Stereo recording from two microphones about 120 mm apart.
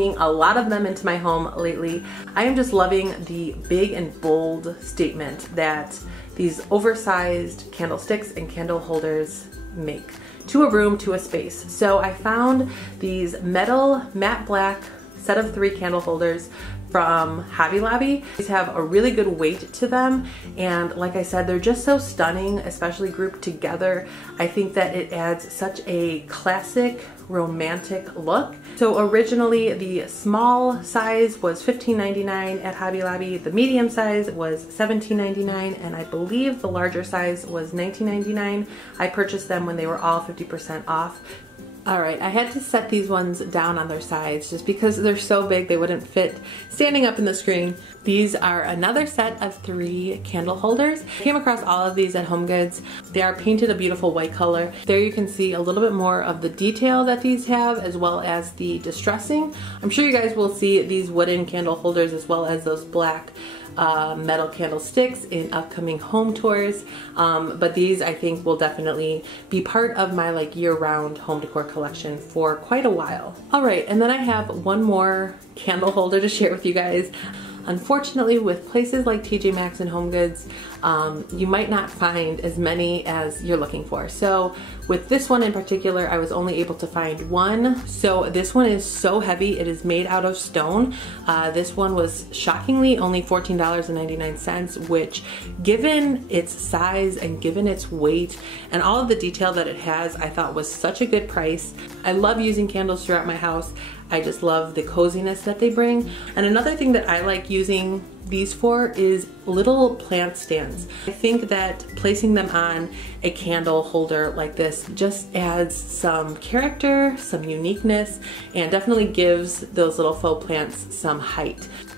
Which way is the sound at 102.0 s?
50° right (ahead or behind).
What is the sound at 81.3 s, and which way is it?
A woman's voice, 40° right (ahead or behind).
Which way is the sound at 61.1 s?
45° right (ahead or behind).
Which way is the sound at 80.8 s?
40° right (ahead or behind).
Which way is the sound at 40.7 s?
10° right (ahead or behind).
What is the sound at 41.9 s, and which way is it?
Speech, 40° right (ahead or behind).